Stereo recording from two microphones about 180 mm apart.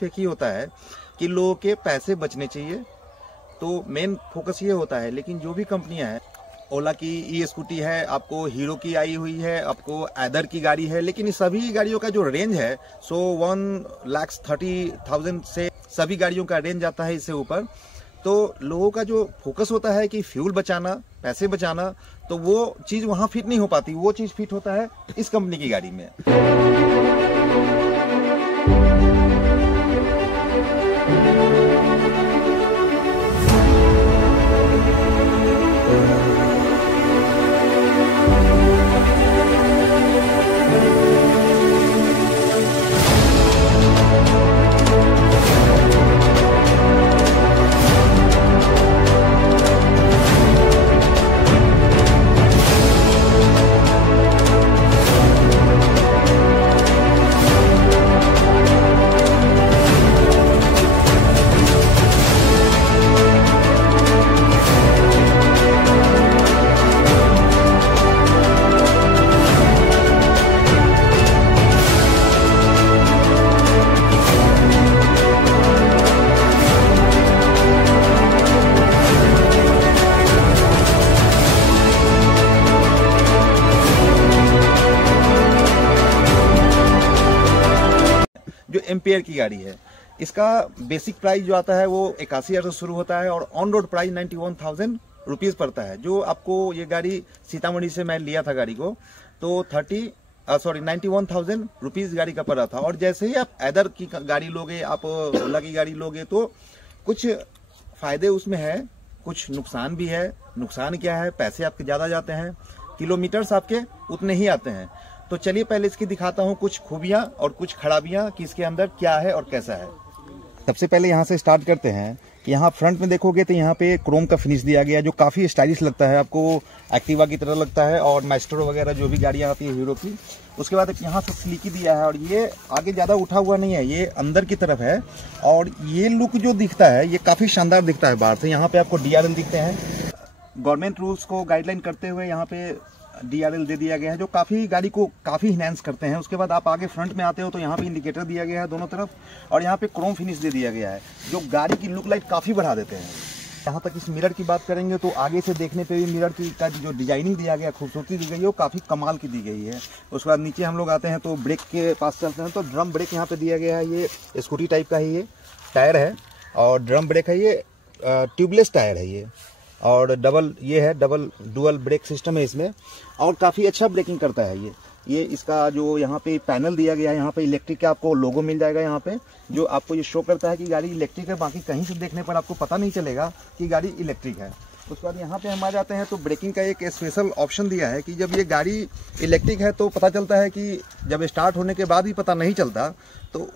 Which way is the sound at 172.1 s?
35° right (ahead or behind).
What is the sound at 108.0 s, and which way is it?
Speech, 10° right (ahead or behind).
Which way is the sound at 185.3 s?
Centre (ahead or behind).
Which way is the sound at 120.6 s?
60° right (ahead or behind).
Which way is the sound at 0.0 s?
Centre (ahead or behind).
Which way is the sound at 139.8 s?
55° right (ahead or behind).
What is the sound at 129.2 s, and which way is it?
Speech, 35° right (ahead or behind).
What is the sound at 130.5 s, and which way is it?
Speech, 15° right (ahead or behind).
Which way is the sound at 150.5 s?
10° right (ahead or behind).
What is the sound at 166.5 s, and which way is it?
Speech, 40° right (ahead or behind).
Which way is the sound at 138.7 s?
35° right (ahead or behind).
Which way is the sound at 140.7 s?
10° right (ahead or behind).